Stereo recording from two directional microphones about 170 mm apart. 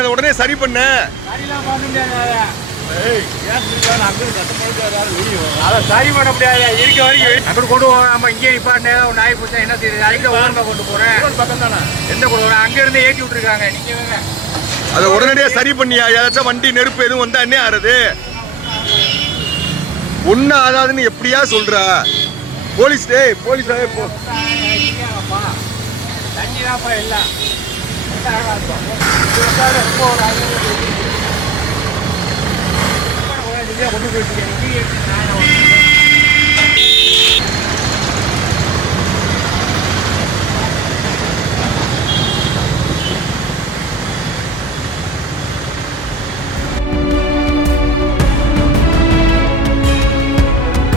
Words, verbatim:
உடனே சரி பண்ண சரி பண்ண முடியாது. இருக்க வரைக்கும் அப்படி கொண்டு போவேன். நம்ம இங்கே நிப்பாட்டினே ஒன்று ஆகி போச்சா என்ன செய்யுது? அதுக்கு ஓரமாக கொண்டு போறேன். பக்கம் தானே எந்த கொண்டு போறேன்? அங்க இருந்து ஏற்றி விட்டுருக்காங்க. நீங்க வேற அதை உடனடியா சரி பண்ணியா? ஏதாச்சும் வண்டி நெருப்பு எதுவும் வந்தா என்ன ஆறுது? ஒண்ணு ஆகாதுன்னு எப்படியா சொல்ற? போலீஸ் டே போலீஸ் போ கொண்டு போயிட்டு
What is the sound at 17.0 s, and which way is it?
A man's voice, 5° left (ahead or behind).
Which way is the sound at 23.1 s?
20° left (ahead or behind).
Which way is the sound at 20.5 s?
5° left (ahead or behind).